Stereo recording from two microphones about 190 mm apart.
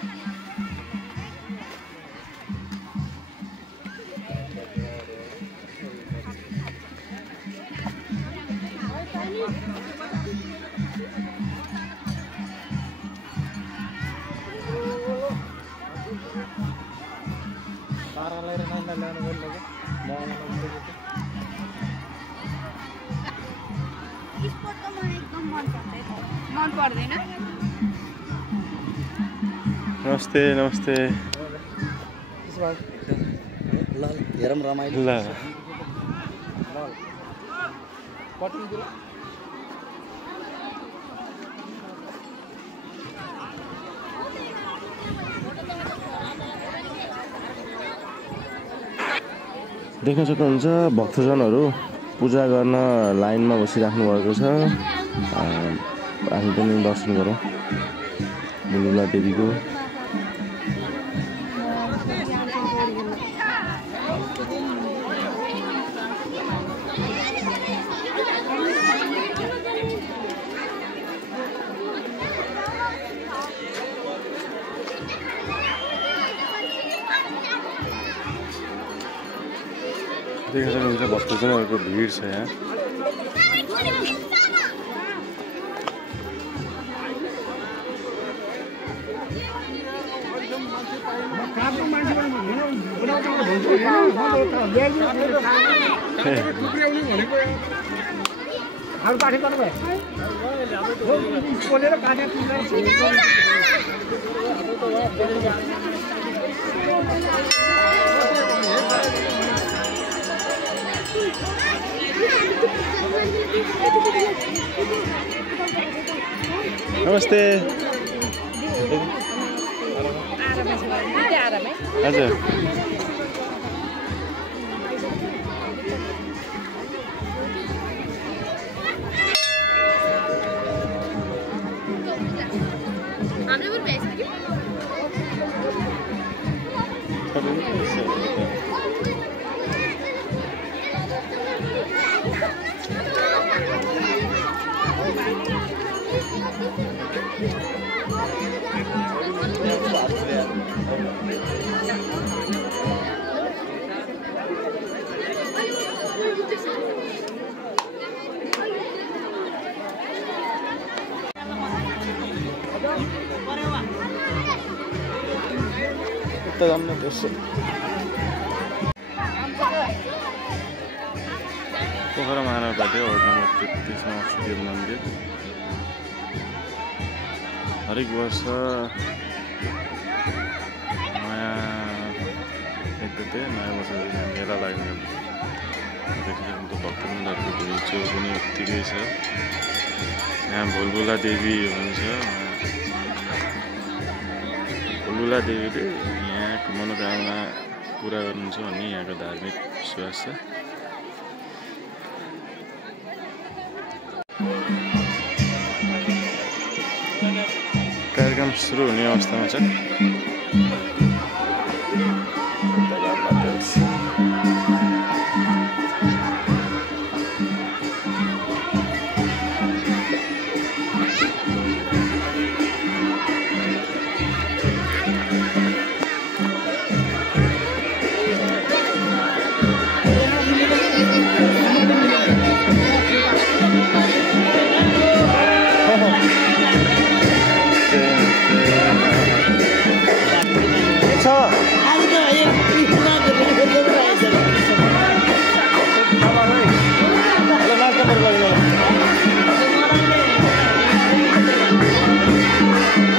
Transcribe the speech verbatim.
Para lang rin ang nalang ng wala ko. Mga nalang ito. Sport to मलाई एकदम मन पर्दैन मन पर्दैन नमस्ते नमस्ते ल हेरम रमाइलो ल कटिङ दिला देख्न सक्नुहुन्छ भक्तजनहरू पूजा गर्न लाइनमा बसिराख्नु भएको छ हामी पनि दर्शन गरौँ मुलुला देवीको देख्न सक्नुहुन्छ भक्तजनहरूको भिड छ यहाँ नमस्ते हजुर Tamam त्यसो पोखरा महानगरपालिका वार्ड नम्बर तेत्तीस मा शिव मन्दिर हरेक वर्ष नयाँ एकदते नयाँ वर्ष मेला लाग्ने देख्नुहुन्छ भक्तजनहरूको भिड पनि उत्तिकै छ यहाँ भुलबुला देवी हुनुहुन्छ भुलबुला देवीले यहाँको मनोकामना पुरा गर्नुहुन्छ भन्ने यहाँको धार्मिक विश्वास छ कार्यक्रम सुरु हुने अवस्थामा छ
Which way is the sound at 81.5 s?
15° left (ahead or behind).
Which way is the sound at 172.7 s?
25° right (ahead or behind).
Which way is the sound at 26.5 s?
30° right (ahead or behind).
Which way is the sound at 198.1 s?
Centre (ahead or behind).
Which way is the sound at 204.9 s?
50° left (ahead or behind).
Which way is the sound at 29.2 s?
10° left (ahead or behind).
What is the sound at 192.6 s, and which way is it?
Music, 60° left (ahead or behind).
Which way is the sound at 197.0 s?
50° right (ahead or behind).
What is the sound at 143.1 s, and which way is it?
Children playing, 60° right (ahead or behind).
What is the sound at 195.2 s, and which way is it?
Speech, 5° left (ahead or behind).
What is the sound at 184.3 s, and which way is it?
Music, 15° left (ahead or behind).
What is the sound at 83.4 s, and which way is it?
Children playing, 40° left (ahead or behind).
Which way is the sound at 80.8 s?
30° left (ahead or behind).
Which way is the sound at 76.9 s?
55° left (ahead or behind).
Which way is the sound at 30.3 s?
Centre (ahead or behind).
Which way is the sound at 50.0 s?
Centre (ahead or behind).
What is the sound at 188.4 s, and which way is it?
Speech, 65° left (ahead or behind).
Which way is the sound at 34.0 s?
65° right (ahead or behind).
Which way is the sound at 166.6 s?
25° left (ahead or behind).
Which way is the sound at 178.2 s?
20° left (ahead or behind).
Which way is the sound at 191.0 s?
Centre (ahead or behind).